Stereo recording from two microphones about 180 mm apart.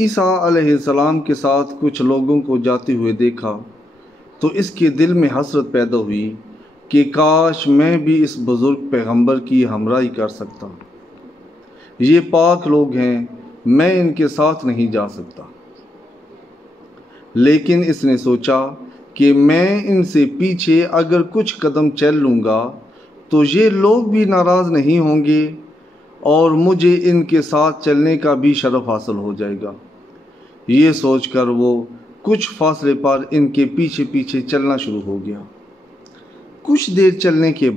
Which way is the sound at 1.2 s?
20° left (ahead or behind).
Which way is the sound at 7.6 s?
5° left (ahead or behind).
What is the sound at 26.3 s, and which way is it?
A man's voice, 10° left (ahead or behind).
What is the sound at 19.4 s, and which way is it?
A man's voice, 5° left (ahead or behind).